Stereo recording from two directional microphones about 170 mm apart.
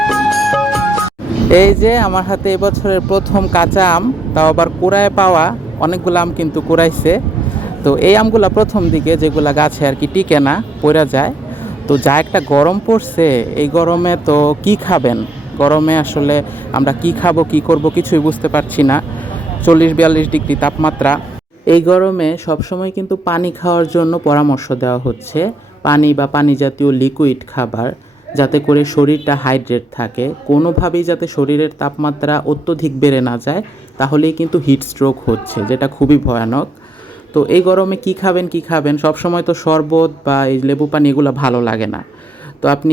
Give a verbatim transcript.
এই যে আমার হাতে এবছরের প্রথম কাঁচা আম, তাও আবার কুড়ায় পাওয়া। অনেকগুলো আম কিন্তু কুড়াইছে। তো এই আমগুলো প্রথম দিকে যেগুলো গাছে আর কি টিকে না, পড়ে যায়। তো যা একটা গরম পড়ছে, এই গরমে তো কি খাবেন? গরমে আসলে আমরা কি খাবো, কি করব কিছুই বুঝতে পারছি না। চল্লিশ বিয়াল্লিশ ডিগ্রি তাপমাত্রা। এই গরমে সবসময় কিন্তু পানি খাওয়ার জন্য পরামর্শ দেওয়া হচ্ছে। পানি বা পানি জাতীয় লিকুইড খাবার, যাতে করে শরীরটা হাইড্রেট থাকে। কোনোভাবেই যাতে শরীরের তাপমাত্রা অত্যধিক বেড়ে না যায়, তাহলেই কিন্তু হিট স্ট্রোক হচ্ছে, যেটা খুবই ভয়ানক। তো এই গরমে কি খাবেন কি খাবেন সবসময় তো শরবত বা এই লেবু পানি এগুলো ভালো লাগে না। তো আপনি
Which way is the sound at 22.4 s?
20° left (ahead or behind).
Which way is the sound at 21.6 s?
10° left (ahead or behind).